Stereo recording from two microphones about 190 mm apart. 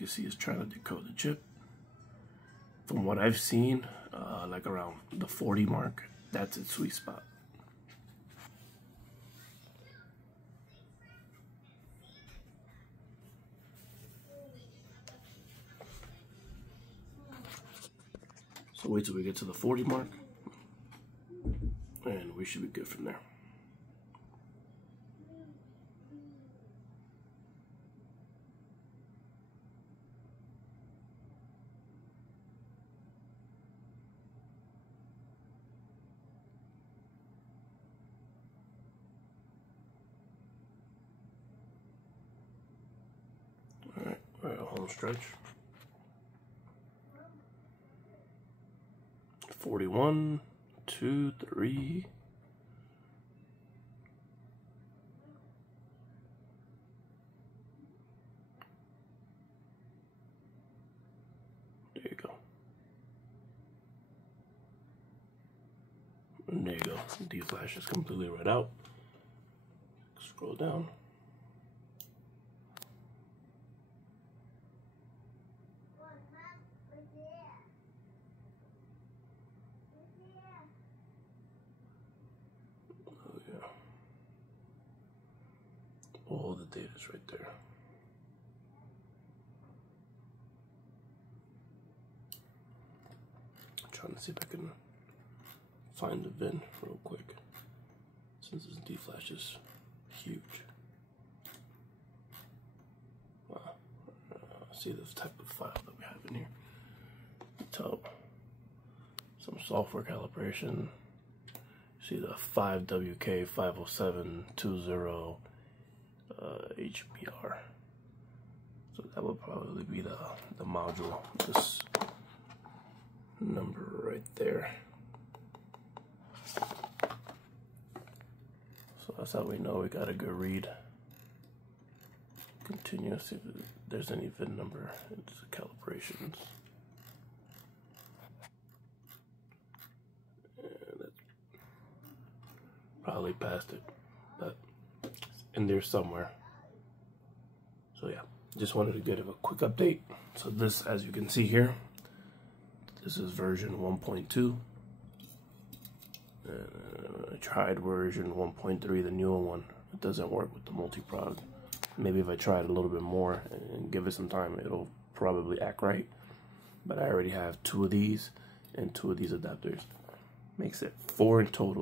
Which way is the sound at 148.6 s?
25° right (ahead or behind).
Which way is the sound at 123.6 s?
15° right (ahead or behind).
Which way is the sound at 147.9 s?
10° right (ahead or behind).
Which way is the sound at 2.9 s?
10° left (ahead or behind).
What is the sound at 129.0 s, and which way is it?
Speech, 15° right (ahead or behind).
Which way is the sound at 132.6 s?
15° right (ahead or behind).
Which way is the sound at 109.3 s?
10° right (ahead or behind).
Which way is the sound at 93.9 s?
15° right (ahead or behind).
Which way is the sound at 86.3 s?
15° right (ahead or behind).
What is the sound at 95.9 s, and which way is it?
Speech, 30° right (ahead or behind).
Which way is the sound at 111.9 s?
10° right (ahead or behind).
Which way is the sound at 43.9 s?
Centre (ahead or behind).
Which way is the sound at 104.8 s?
25° right (ahead or behind).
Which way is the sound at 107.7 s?
5° right (ahead or behind).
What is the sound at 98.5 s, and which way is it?
Speech, 30° right (ahead or behind).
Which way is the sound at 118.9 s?
15° right (ahead or behind).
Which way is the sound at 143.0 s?
10° right (ahead or behind).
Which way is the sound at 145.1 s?
5° right (ahead or behind).